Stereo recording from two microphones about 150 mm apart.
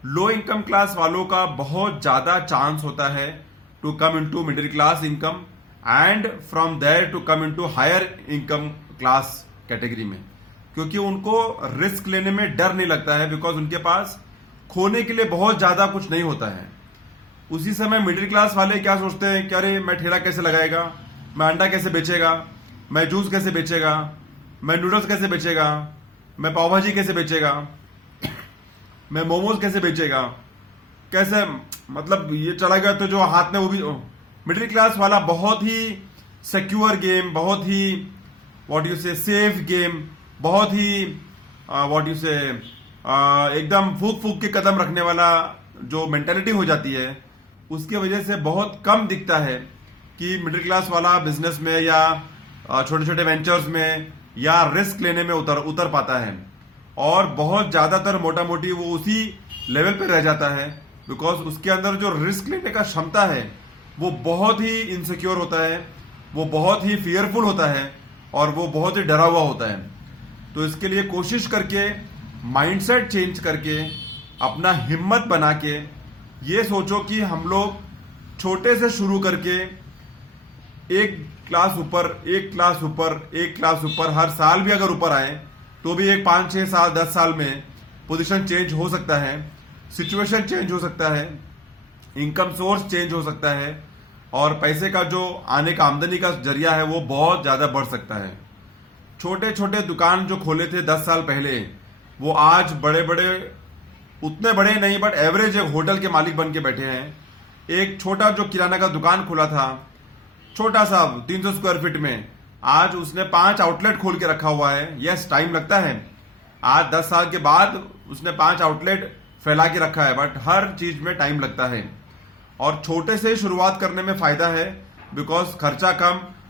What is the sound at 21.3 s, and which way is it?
A man's voice, 20° right (ahead or behind).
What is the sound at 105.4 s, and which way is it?
Speech, 20° right (ahead or behind).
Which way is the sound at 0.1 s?
20° right (ahead or behind).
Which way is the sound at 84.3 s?
25° right (ahead or behind).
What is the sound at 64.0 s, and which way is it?
A man's voice, 20° right (ahead or behind).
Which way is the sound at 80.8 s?
25° right (ahead or behind).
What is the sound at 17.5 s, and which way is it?
A man's voice, 20° right (ahead or behind).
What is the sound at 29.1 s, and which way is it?
A man's voice, 20° right (ahead or behind).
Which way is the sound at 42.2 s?
20° right (ahead or behind).